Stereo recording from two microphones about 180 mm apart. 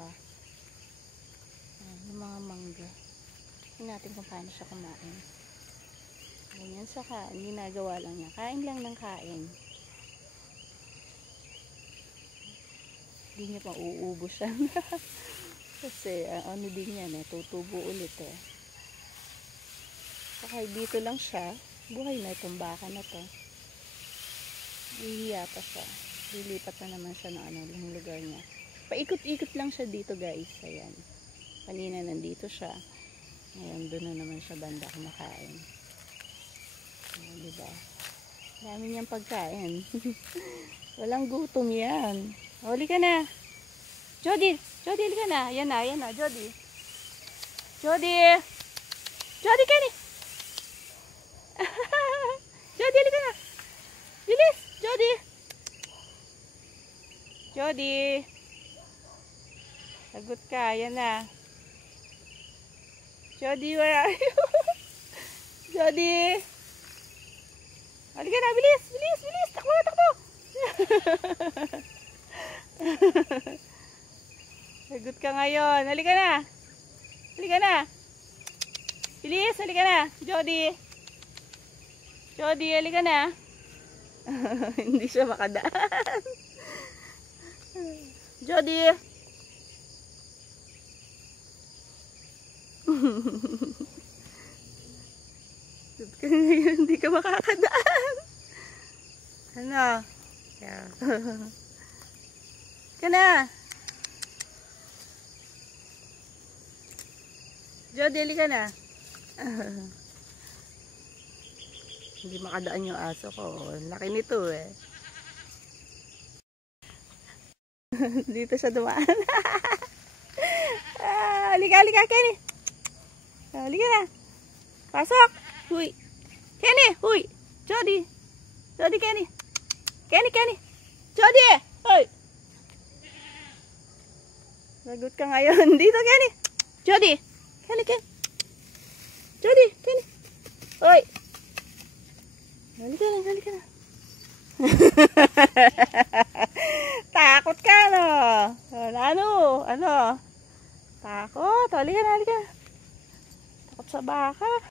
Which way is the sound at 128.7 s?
10° right (ahead or behind).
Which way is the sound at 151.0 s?
5° right (ahead or behind).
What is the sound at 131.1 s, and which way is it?
Speech, 20° right (ahead or behind).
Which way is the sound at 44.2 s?
5° right (ahead or behind).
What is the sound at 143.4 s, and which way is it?
Speech, 5° right (ahead or behind).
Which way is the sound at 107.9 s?
15° right (ahead or behind).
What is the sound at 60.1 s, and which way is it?
Speech, centre (ahead or behind).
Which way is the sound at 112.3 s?
Centre (ahead or behind).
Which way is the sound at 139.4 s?
55° right (ahead or behind).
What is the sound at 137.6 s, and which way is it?
Speech, 20° right (ahead or behind).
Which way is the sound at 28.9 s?
10° right (ahead or behind).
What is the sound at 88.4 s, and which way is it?
Cricket, 15° left (ahead or behind).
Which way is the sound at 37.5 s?
Centre (ahead or behind).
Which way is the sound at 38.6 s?
5° right (ahead or behind).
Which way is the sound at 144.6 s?
20° right (ahead or behind).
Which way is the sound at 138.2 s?
40° right (ahead or behind).